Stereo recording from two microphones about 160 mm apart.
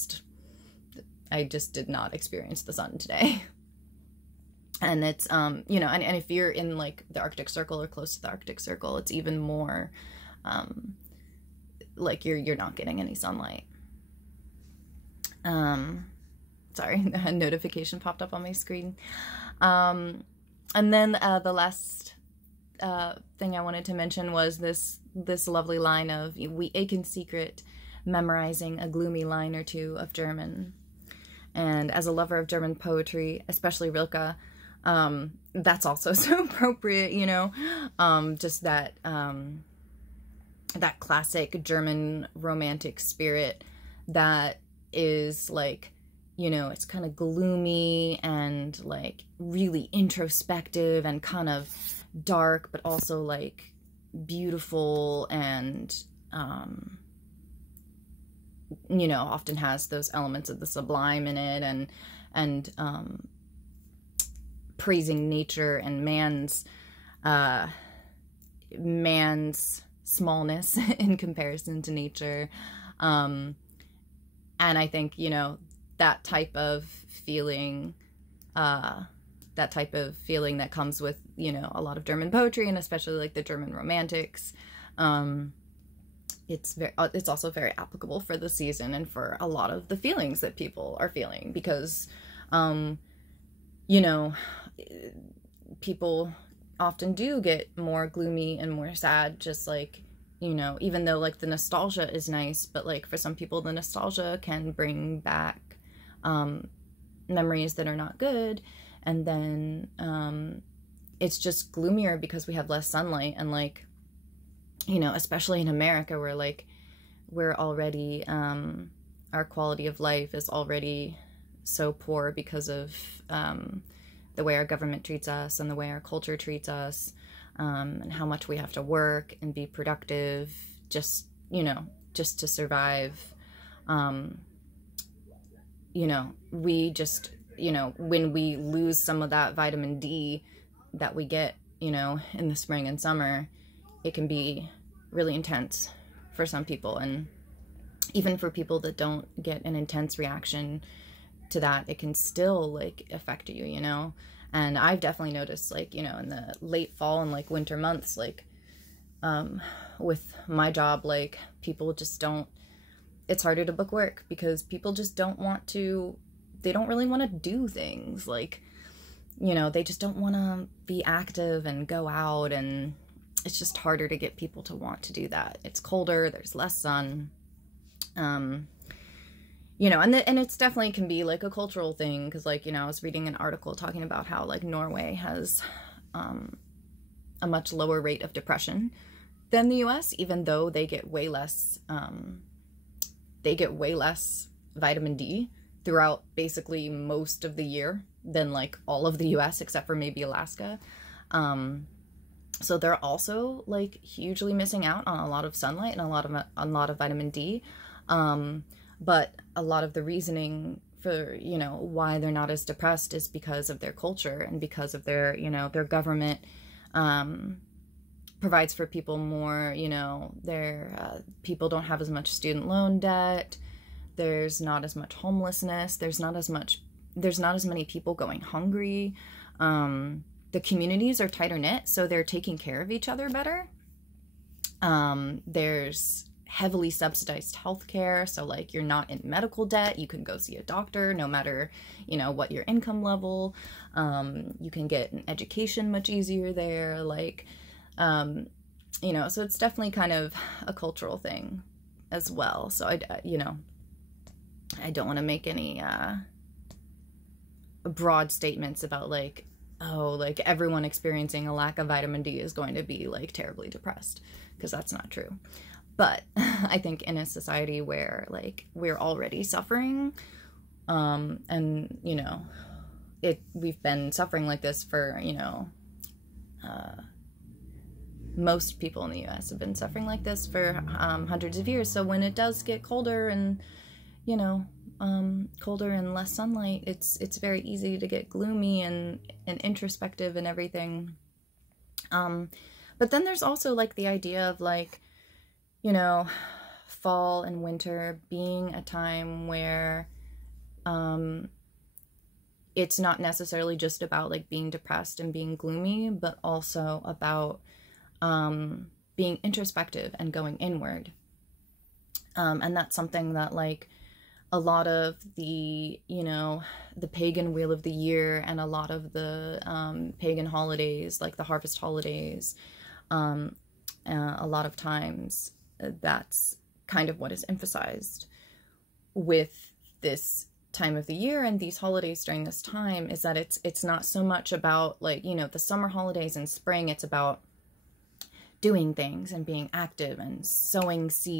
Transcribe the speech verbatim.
I just did not experience the sun today. And it's, um, you know, and, and if you're in like the Arctic Circle or close to the Arctic Circle, it's even more, um, like you're, you're not getting any sunlight. Um, sorry, a notification popped up on my screen. Um, and then, uh, the last, uh, thing I wanted to mention was this, this lovely line of, we ache in secret, memorizing a gloomy line or two of German. And as a lover of German poetry, especially Rilke, um, that's also so appropriate, you know, um, just that, um, that classic German romantic spirit that is like, you know, it's kind of gloomy and like really introspective and kind of dark, but also like beautiful and, um, you know, often has those elements of the sublime in it, and, and, um, praising nature and man's, uh, man's smallness in comparison to nature. Um, and I think, you know, that type of feeling, uh, that type of feeling that comes with, you know, a lot of German poetry, and especially like the German romantics, um, it's very, it's also very applicable for the season and for a lot of the feelings that people are feeling, because, um, you know, people often do get more gloomy and more sad, just like, you know, even though like the nostalgia is nice, but like for some people the nostalgia can bring back, um, memories that are not good. And then, um, it's just gloomier because we have less sunlight, and like, you know, especially in America, where like, we're already, um, our quality of life is already so poor because of, um, the way our government treats us and the way our culture treats us, um, and how much we have to work and be productive just, you know, just to survive. Um, you know, we just, you know, when we lose some of that vitamin D that we get, you know, in the spring and summer, it can be really intense for some people. And even for people that don't get an intense reaction to that, it can still like affect you, you know. And I've definitely noticed, like, you know, in the late fall and like winter months, like um with my job, like people just don't, it's harder to book work because people just don't want to, they don't really want to do things, like, you know, they just don't want to be active and go out, and it's just harder to get people to want to do that. It's colder, there's less sun, um you know, and the, and it's definitely can be like a cultural thing, because like, you know, I was reading an article talking about how like Norway has um a much lower rate of depression than the U S, even though they get way less, um, they get way less vitamin D throughout basically most of the year than like all of the U S except for maybe Alaska. Um, so they're also like hugely missing out on a lot of sunlight and a lot of, a lot of vitamin D. Um, but a lot of the reasoning for, you know, why they're not as depressed is because of their culture and because of their, you know, their government, um, provides for people more, you know, their, uh, people don't have as much student loan debt. There's not as much homelessness. There's not as much, there's not as many people going hungry. Um, the communities are tighter knit, so they're taking care of each other better. Um, there's heavily subsidized healthcare. So like you're not in medical debt. You can go see a doctor no matter, you know, what your income level. Um, you can get an education much easier there. Like, um, you know, so it's definitely kind of a cultural thing as well. So I, you know, I don't want to make any uh, broad statements about like, oh, like everyone experiencing a lack of vitamin D is going to be like terribly depressed, because that's not true. But I think in a society where like we're already suffering, um, and you know, it we've been suffering like this for, you know, uh, most people in the U S have been suffering like this for um, hundreds of years. So when it does get colder and, you know, um, colder and less sunlight, it's it's very easy to get gloomy and, and introspective and everything. Um, but then there's also like the idea of like, you know, fall and winter being a time where um, it's not necessarily just about like being depressed and being gloomy, but also about um, being introspective and going inward. Um, and that's something that like a lot of the, you know, the pagan wheel of the year and a lot of the um, pagan holidays, like the harvest holidays, um, uh, a lot of times that's kind of what is emphasized with this time of the year and these holidays during this time, is that it's it's not so much about like, you know, the summer holidays in spring. It's about doing things and being active and sowing seeds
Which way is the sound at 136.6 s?
20° left (ahead or behind).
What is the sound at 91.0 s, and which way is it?
Speech, 20° left (ahead or behind).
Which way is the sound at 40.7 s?
20° left (ahead or behind).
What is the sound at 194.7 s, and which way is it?
Speech, 20° left (ahead or behind).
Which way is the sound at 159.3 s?
20° left (ahead or behind).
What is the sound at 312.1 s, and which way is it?
Speech, 20° left (ahead or behind).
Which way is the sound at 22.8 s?
20° left (ahead or behind).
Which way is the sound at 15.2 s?
20° left (ahead or behind).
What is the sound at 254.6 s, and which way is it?
Speech, 20° left (ahead or behind).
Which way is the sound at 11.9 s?
20° left (ahead or behind).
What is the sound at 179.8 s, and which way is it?
Speech, 15° left (ahead or behind).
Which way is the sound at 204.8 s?
20° left (ahead or behind).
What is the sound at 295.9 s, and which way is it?
Speech, 20° left (ahead or behind).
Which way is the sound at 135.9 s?
20° left (ahead or behind).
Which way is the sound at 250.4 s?
20° left (ahead or behind).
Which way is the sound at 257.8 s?
20° left (ahead or behind).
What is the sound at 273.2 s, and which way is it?
Speech, 20° left (ahead or behind).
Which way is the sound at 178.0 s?
20° left (ahead or behind).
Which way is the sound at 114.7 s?
20° left (ahead or behind).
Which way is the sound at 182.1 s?
20° left (ahead or behind).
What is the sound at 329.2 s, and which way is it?
Speech, 20° left (ahead or behind).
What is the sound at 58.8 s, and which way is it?
Speech, 20° left (ahead or behind).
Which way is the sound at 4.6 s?
20° left (ahead or behind).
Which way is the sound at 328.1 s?
20° left (ahead or behind).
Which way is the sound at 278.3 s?
20° left (ahead or behind).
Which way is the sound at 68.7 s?
20° left (ahead or behind).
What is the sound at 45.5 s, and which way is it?
Speech, 20° left (ahead or behind).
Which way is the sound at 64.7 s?
20° left (ahead or behind).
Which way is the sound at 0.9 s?
20° left (ahead or behind).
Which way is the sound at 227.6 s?
20° left (ahead or behind).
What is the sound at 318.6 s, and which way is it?
Speech, 20° left (ahead or behind).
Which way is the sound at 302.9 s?
25° left (ahead or behind).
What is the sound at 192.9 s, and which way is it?
Clicking, 20° left (ahead or behind).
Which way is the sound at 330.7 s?
20° left (ahead or behind).